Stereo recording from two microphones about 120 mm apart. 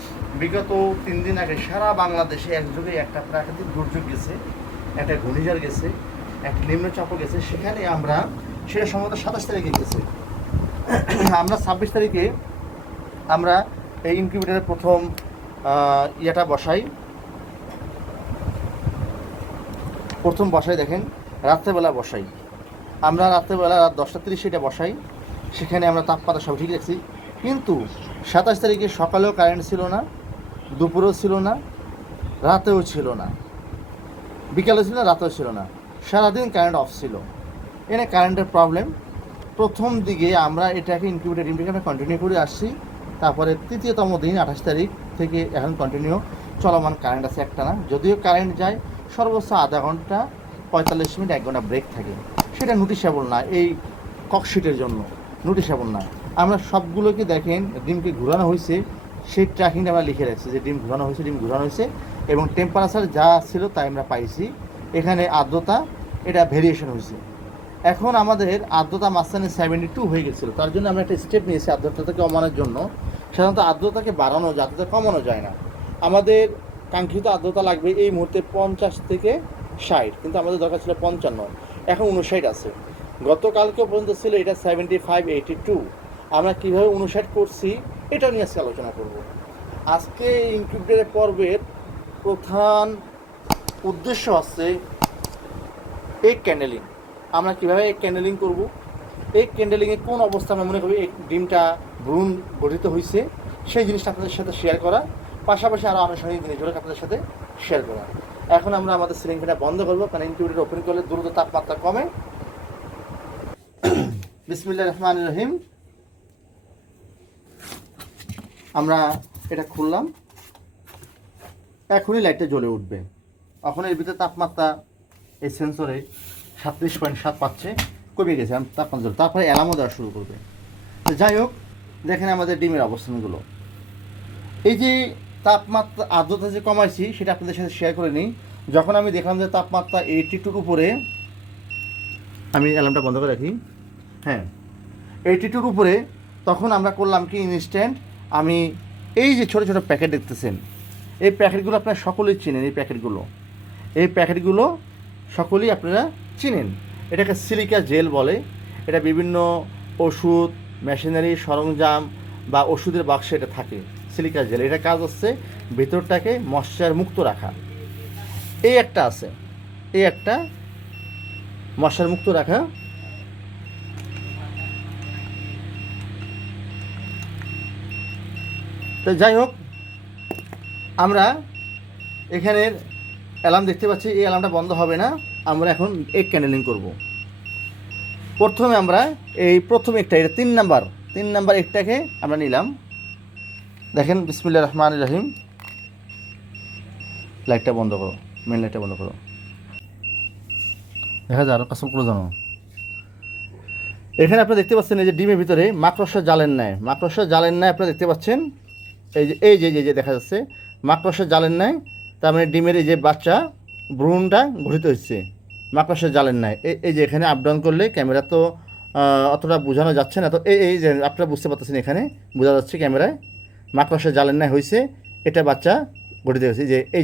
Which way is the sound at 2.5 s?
5° right (ahead or behind).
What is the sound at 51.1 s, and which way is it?
Speech, 30° right (ahead or behind).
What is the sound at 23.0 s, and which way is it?
Speech, 30° right (ahead or behind).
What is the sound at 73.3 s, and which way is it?
Speech, 50° right (ahead or behind).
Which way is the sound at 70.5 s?
55° right (ahead or behind).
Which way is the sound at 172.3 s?
45° right (ahead or behind).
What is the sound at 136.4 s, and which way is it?
Speech, 75° right (ahead or behind).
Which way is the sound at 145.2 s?
20° right (ahead or behind).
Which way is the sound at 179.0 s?
15° right (ahead or behind).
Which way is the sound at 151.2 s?
15° right (ahead or behind).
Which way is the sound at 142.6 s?
90° right.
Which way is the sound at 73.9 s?
80° right.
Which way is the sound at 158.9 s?
20° right (ahead or behind).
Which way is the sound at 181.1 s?
25° right (ahead or behind).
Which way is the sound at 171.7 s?
20° right (ahead or behind).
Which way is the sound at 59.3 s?
30° right (ahead or behind).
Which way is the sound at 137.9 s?
50° right (ahead or behind).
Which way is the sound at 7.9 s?
5° right (ahead or behind).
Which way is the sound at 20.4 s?
35° right (ahead or behind).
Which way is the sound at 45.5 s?
40° right (ahead or behind).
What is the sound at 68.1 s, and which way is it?
A woman's voice, 25° right (ahead or behind).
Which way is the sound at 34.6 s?
30° right (ahead or behind).